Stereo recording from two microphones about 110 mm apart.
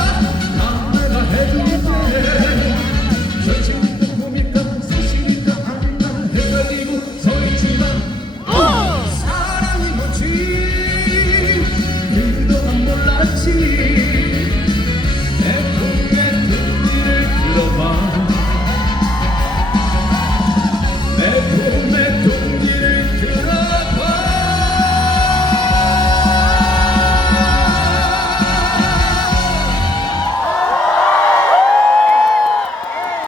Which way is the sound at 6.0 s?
45° left (ahead or behind).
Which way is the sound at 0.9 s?
45° left (ahead or behind).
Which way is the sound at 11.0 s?
40° left (ahead or behind).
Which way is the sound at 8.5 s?
15° left (ahead or behind).